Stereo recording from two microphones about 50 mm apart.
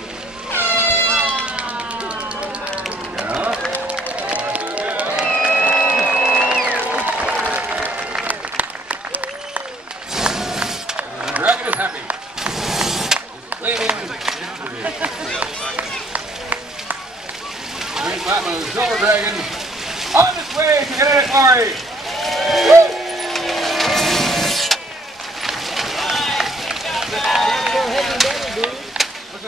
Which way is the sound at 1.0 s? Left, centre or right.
Right.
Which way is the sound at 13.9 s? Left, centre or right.
Right.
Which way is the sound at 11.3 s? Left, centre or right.
Right.